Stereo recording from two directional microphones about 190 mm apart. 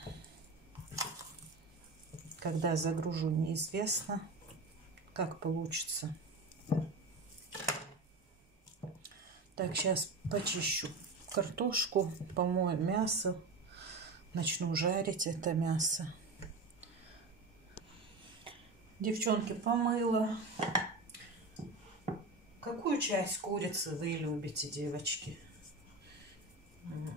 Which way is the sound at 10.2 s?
55° right (ahead or behind).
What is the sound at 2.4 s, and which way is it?
A woman's voice, 60° right (ahead or behind).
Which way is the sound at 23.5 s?
60° right (ahead or behind).